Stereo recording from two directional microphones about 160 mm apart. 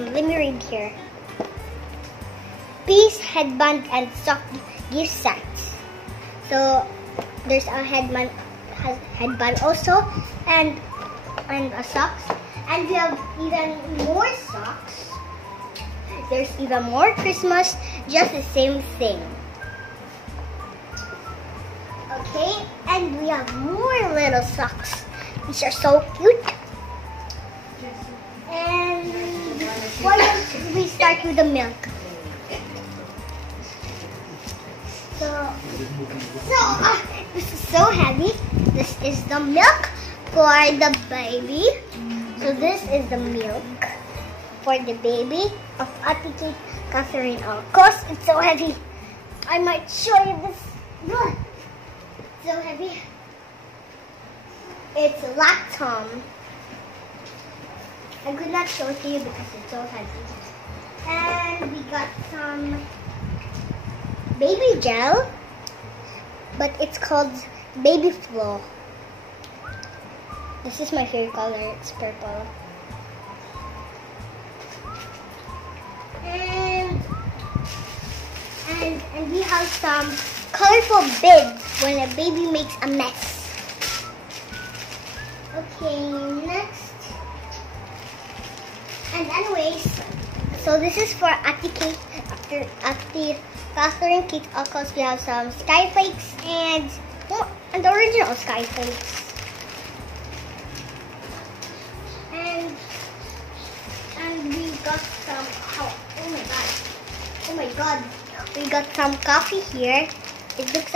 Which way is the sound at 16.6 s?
10° right (ahead or behind).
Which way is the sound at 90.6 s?
10° right (ahead or behind).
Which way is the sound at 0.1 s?
Centre (ahead or behind).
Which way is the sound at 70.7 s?
25° right (ahead or behind).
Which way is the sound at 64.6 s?
10° right (ahead or behind).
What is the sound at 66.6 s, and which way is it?
A child's voice, 20° right (ahead or behind).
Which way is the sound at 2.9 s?
5° right (ahead or behind).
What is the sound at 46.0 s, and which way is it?
A woman's voice, 15° left (ahead or behind).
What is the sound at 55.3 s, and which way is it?
A woman's voice, 15° left (ahead or behind).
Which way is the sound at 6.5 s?
10° right (ahead or behind).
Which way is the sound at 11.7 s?
5° right (ahead or behind).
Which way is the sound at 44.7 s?
5° left (ahead or behind).